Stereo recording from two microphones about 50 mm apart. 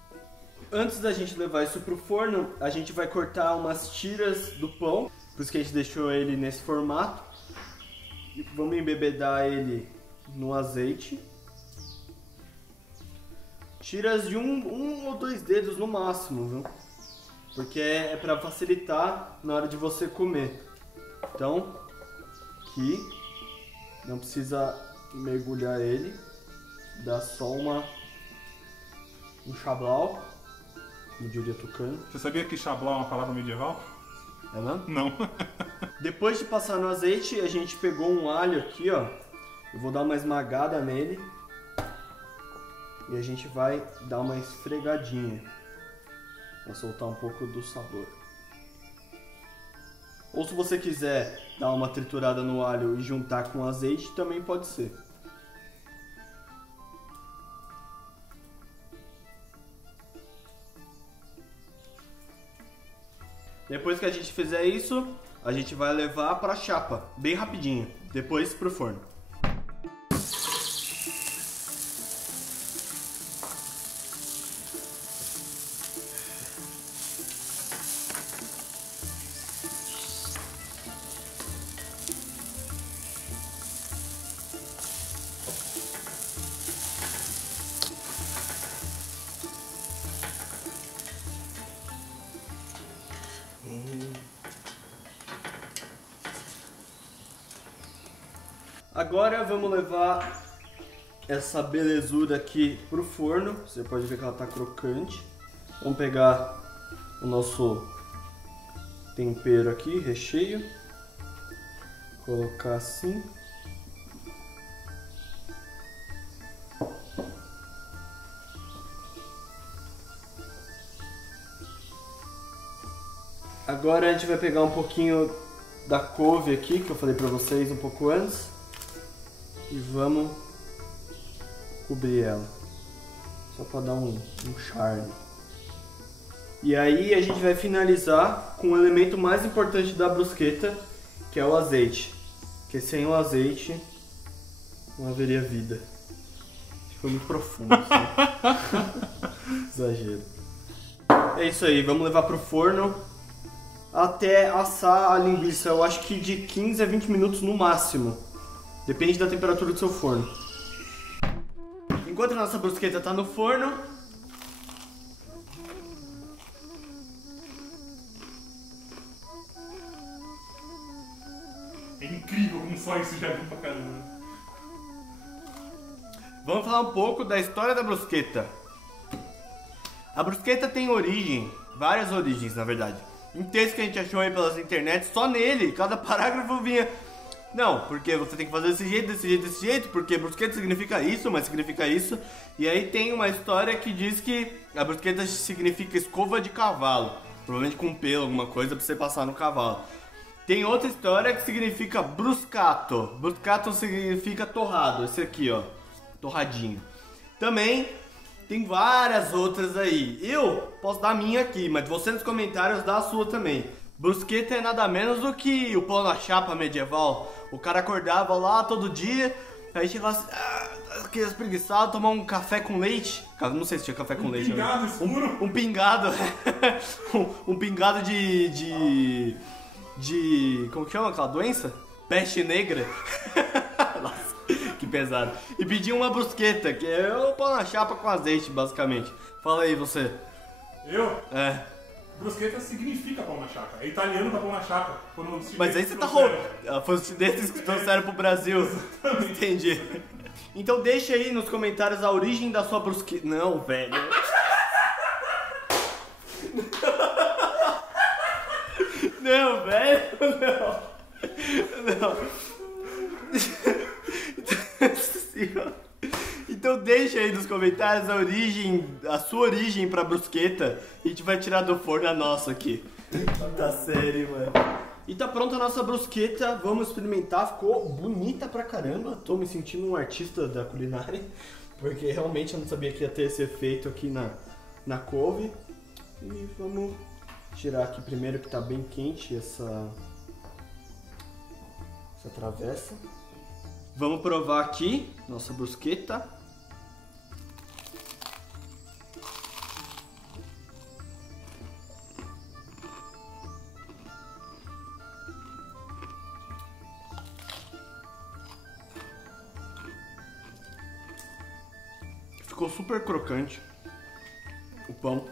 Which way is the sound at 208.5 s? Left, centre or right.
Centre.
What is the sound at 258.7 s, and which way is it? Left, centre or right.
Speech, centre.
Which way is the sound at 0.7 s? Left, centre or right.
Centre.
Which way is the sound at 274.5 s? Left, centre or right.
Centre.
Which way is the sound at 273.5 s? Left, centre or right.
Left.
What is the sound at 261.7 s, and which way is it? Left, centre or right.
Speech, centre.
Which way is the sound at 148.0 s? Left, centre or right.
Right.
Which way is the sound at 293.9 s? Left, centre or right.
Centre.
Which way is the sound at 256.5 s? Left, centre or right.
Left.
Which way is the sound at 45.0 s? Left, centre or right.
Centre.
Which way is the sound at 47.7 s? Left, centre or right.
Centre.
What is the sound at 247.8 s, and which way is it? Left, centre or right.
A man's voice, centre.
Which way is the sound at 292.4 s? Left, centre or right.
Centre.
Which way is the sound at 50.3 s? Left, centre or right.
Centre.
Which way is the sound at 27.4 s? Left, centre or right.
Centre.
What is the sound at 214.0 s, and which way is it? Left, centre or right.
A man's voice, centre.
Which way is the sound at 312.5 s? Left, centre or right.
Centre.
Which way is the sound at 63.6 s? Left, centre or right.
Left.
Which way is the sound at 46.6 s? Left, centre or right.
Centre.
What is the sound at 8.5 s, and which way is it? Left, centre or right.
Speech, centre.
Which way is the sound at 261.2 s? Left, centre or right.
Centre.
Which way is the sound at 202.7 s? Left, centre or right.
Centre.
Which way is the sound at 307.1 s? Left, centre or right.
Centre.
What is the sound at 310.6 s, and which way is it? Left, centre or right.
Music, centre.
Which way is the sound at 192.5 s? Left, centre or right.
Centre.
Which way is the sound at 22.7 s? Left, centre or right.
Centre.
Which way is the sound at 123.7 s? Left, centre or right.
Centre.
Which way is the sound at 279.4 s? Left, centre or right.
Centre.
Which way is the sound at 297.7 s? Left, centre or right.
Centre.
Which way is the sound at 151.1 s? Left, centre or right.
Centre.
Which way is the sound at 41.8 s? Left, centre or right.
Centre.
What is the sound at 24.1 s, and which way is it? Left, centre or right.
Speech, centre.